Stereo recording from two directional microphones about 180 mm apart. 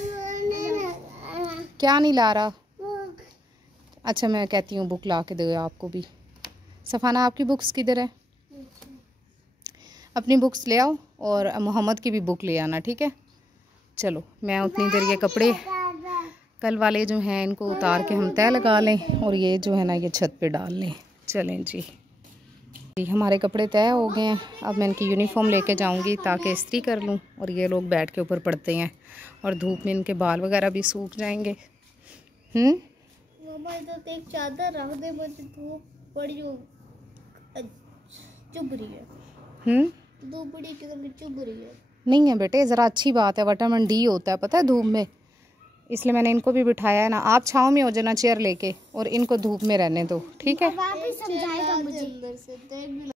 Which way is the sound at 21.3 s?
10° right (ahead or behind).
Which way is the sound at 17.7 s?
10° right (ahead or behind).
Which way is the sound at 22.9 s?
10° right (ahead or behind).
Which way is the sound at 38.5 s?
90° right.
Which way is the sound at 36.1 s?
70° right (ahead or behind).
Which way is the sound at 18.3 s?
25° right (ahead or behind).